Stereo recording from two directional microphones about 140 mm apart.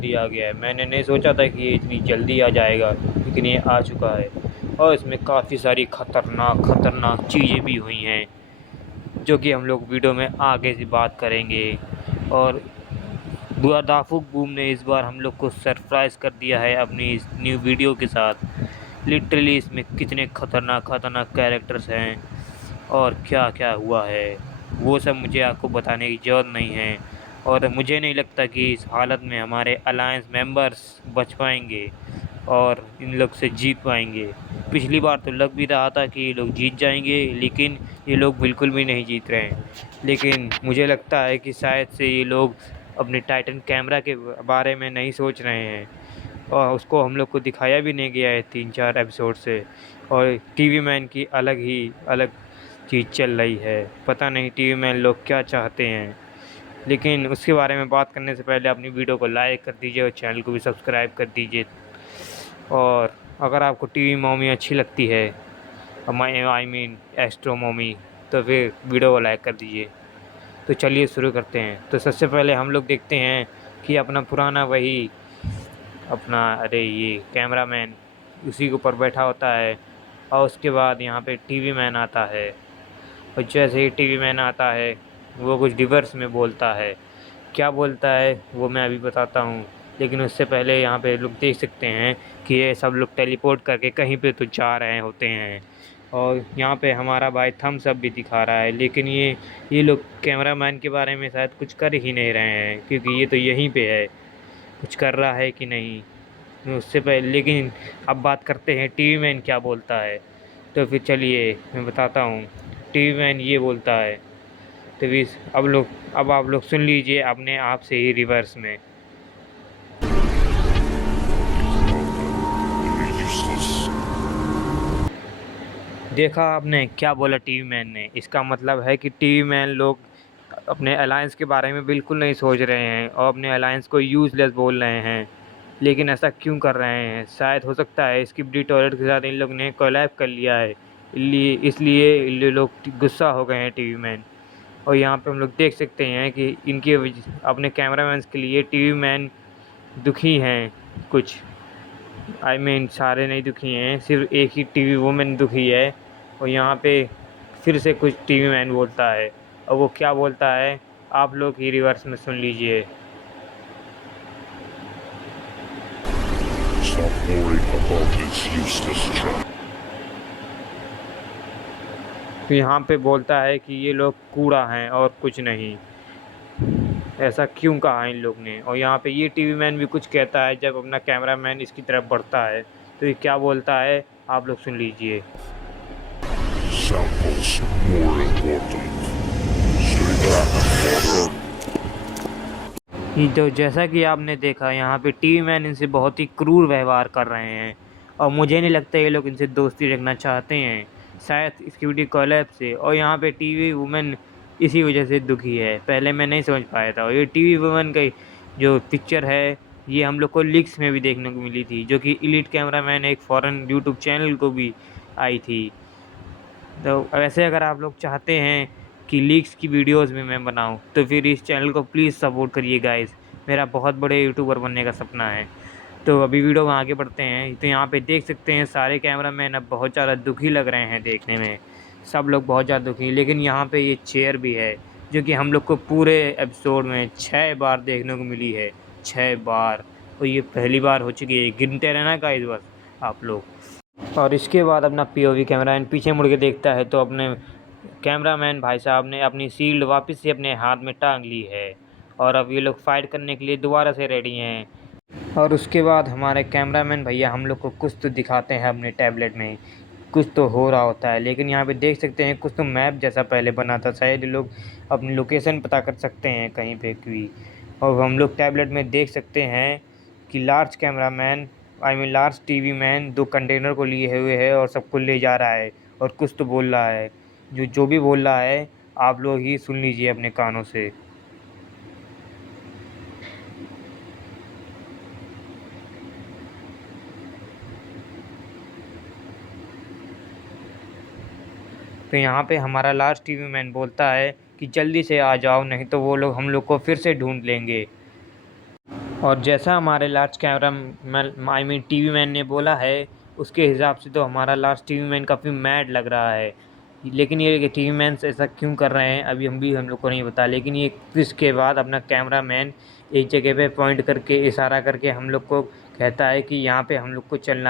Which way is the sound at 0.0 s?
45° left (ahead or behind).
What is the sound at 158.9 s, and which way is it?
Speech, 55° left (ahead or behind).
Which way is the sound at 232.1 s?
45° left (ahead or behind).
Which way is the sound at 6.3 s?
40° left (ahead or behind).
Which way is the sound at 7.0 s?
60° left (ahead or behind).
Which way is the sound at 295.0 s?
25° left (ahead or behind).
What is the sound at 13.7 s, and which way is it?
Speech, 90° left.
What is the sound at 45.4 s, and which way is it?
Speech, 85° left.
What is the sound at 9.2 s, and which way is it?
Speech, 65° left (ahead or behind).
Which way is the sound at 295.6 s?
10° left (ahead or behind).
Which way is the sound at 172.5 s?
60° left (ahead or behind).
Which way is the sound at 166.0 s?
Centre (ahead or behind).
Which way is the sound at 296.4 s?
Centre (ahead or behind).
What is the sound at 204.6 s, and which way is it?
Speech, 40° left (ahead or behind).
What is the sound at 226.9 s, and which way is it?
Speech, 35° left (ahead or behind).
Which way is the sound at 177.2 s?
60° left (ahead or behind).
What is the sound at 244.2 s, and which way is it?
Speech, 50° left (ahead or behind).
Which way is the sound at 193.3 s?
55° left (ahead or behind).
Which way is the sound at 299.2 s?
45° left (ahead or behind).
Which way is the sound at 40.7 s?
90° left.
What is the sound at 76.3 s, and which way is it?
Speech, 45° left (ahead or behind).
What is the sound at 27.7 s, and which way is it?
Speech, 80° left.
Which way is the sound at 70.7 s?
65° left (ahead or behind).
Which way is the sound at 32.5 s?
70° left (ahead or behind).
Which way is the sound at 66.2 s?
80° left.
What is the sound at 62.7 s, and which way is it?
Speech, 80° left.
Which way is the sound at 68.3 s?
70° left (ahead or behind).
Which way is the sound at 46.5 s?
70° left (ahead or behind).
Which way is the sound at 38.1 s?
90° left.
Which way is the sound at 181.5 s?
60° left (ahead or behind).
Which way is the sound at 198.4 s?
50° left (ahead or behind).